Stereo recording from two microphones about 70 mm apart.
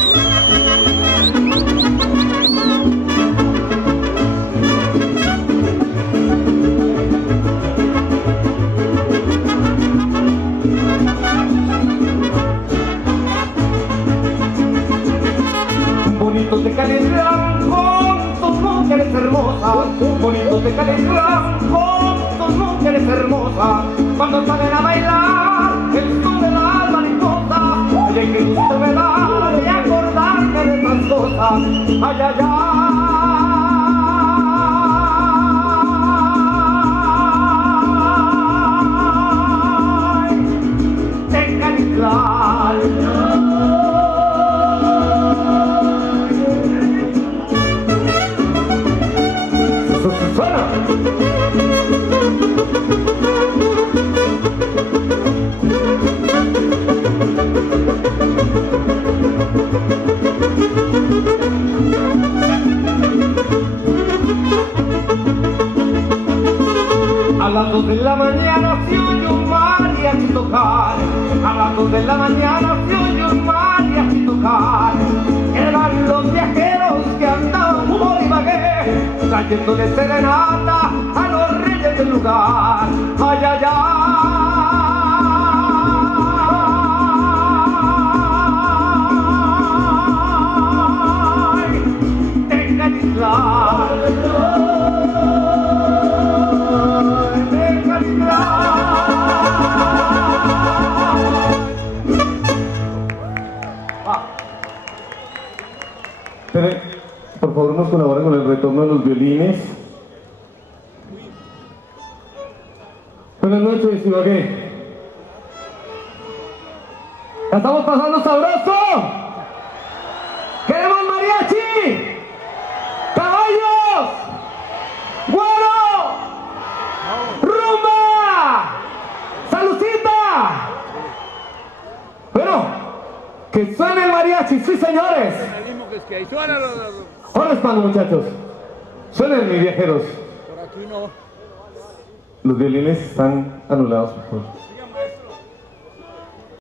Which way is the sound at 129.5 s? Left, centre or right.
Right.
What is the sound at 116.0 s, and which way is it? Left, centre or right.
Music, right.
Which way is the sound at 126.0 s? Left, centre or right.
Left.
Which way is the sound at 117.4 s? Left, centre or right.
Right.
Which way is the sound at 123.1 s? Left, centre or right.
Right.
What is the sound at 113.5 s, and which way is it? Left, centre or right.
A man's voice, right.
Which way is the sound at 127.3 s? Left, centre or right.
Right.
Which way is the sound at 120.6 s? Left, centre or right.
Right.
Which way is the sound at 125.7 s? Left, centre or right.
Right.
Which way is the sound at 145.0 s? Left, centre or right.
Right.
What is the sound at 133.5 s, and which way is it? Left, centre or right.
A man's voice, right.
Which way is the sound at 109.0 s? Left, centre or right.
Right.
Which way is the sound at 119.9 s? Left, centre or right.
Left.